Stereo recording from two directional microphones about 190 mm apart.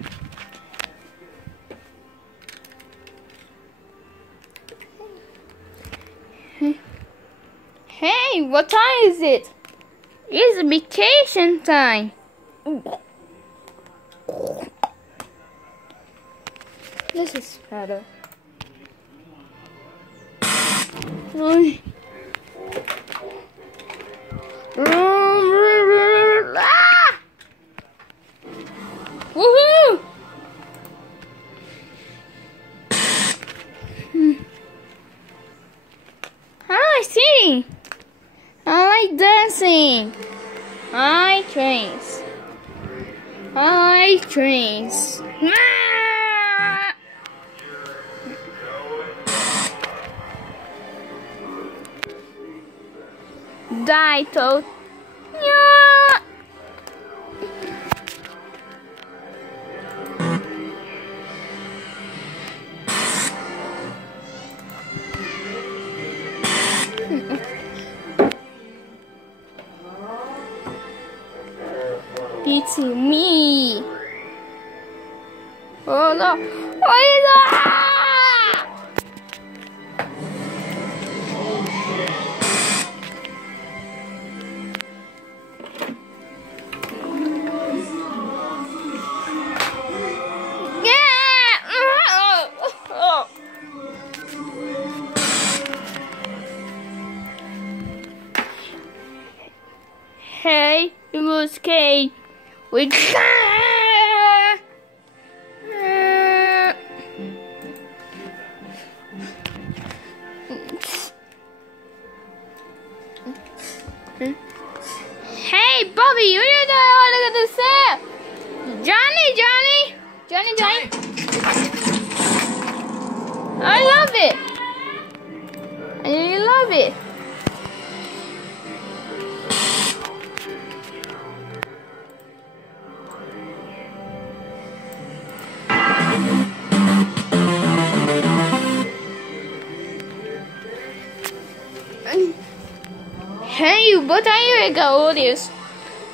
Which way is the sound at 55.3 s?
10° left (ahead or behind).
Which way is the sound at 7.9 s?
Centre (ahead or behind).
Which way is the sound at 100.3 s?
10° left (ahead or behind).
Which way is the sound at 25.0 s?
15° left (ahead or behind).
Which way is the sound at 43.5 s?
25° left (ahead or behind).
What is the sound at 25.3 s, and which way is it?
Child singing, 30° left (ahead or behind).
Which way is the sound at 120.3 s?
15° right (ahead or behind).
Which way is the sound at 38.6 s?
15° left (ahead or behind).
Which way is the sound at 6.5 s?
Centre (ahead or behind).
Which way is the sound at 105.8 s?
55° left (ahead or behind).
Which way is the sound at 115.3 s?
5° left (ahead or behind).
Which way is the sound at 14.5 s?
10° left (ahead or behind).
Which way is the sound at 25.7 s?
20° left (ahead or behind).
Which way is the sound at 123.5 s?
Centre (ahead or behind).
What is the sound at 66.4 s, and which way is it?
Music, 5° left (ahead or behind).